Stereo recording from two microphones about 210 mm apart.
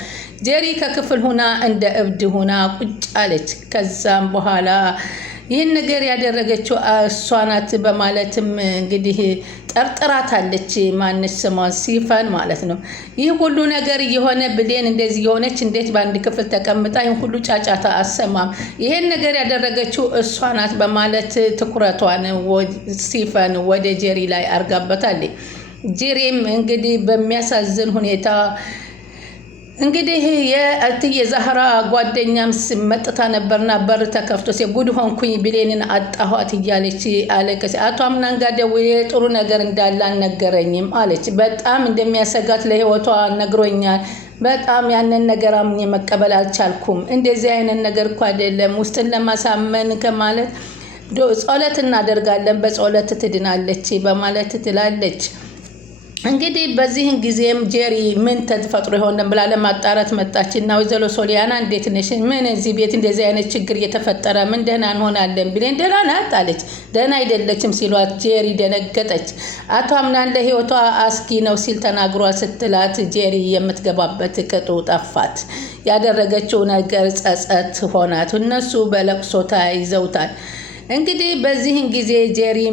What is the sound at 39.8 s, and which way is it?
Speech, 90° right.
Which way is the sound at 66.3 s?
90° right.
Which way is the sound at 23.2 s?
90° right.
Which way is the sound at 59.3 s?
75° right (ahead or behind).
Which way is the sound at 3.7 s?
85° right.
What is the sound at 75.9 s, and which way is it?
A woman's voice, 75° right (ahead or behind).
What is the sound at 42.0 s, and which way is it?
A woman's voice, 15° right (ahead or behind).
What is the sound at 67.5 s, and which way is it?
A woman's voice, 5° left (ahead or behind).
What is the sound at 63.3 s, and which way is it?
A woman's voice, 10° right (ahead or behind).